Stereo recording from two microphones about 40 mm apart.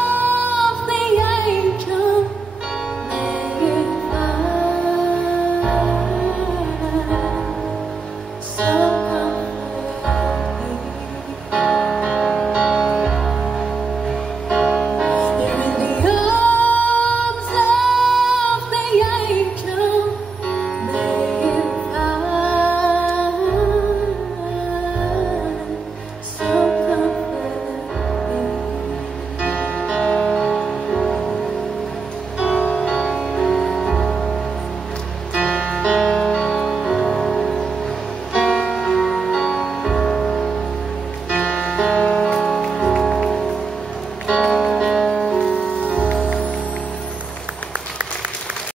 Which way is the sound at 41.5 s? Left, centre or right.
Centre.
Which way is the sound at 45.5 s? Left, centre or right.
Right.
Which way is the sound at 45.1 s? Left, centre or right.
Left.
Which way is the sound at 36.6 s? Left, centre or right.
Centre.